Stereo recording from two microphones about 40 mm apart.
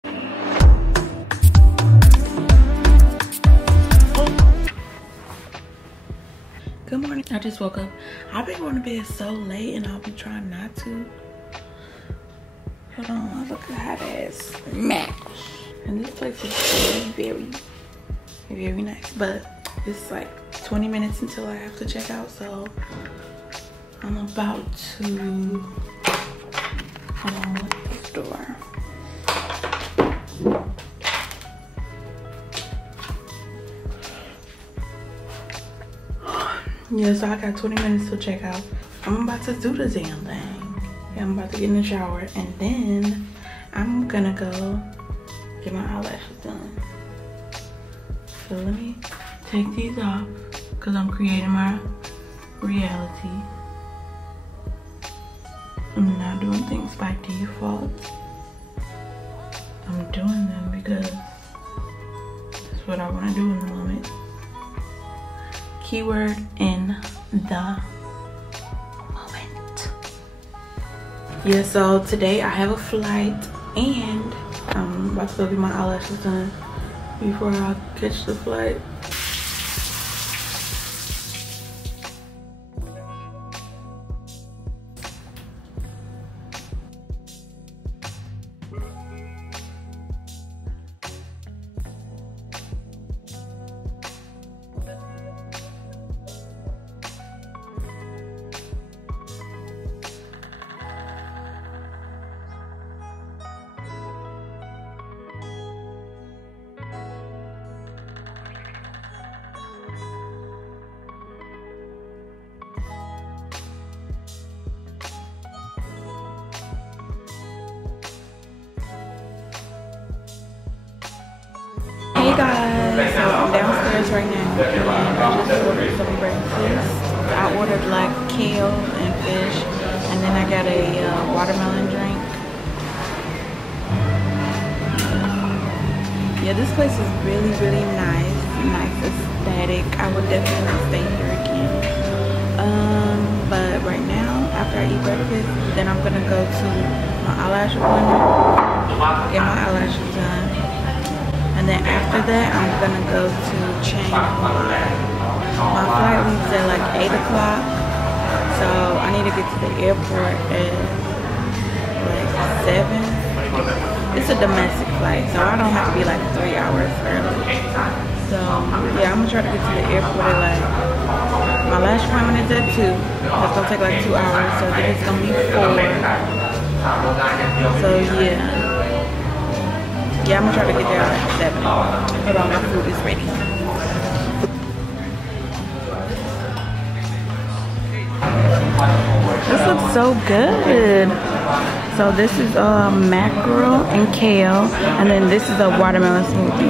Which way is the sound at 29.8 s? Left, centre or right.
Centre.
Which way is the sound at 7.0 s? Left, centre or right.
Centre.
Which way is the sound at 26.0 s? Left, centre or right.
Centre.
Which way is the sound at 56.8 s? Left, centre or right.
Right.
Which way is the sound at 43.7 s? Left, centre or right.
Centre.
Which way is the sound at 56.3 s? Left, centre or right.
Centre.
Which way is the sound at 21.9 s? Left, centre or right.
Centre.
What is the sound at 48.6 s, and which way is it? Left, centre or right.
A woman's voice, right.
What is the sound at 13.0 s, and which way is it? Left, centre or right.
Speech, centre.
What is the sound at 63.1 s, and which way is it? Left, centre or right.
Speech, right.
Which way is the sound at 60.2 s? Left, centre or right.
Right.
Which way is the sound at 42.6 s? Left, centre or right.
Right.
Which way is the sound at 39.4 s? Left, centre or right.
Centre.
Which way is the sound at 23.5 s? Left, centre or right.
Centre.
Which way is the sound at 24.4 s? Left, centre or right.
Centre.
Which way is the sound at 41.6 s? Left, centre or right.
Right.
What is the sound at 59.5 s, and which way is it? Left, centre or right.
Music, centre.